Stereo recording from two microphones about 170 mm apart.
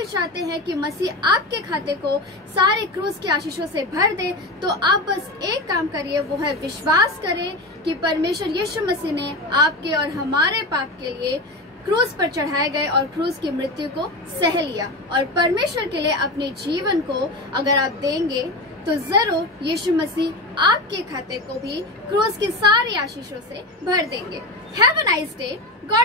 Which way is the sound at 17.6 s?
20° right (ahead or behind).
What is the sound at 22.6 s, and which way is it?
A woman's voice, 25° right (ahead or behind).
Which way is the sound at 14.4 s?
25° right (ahead or behind).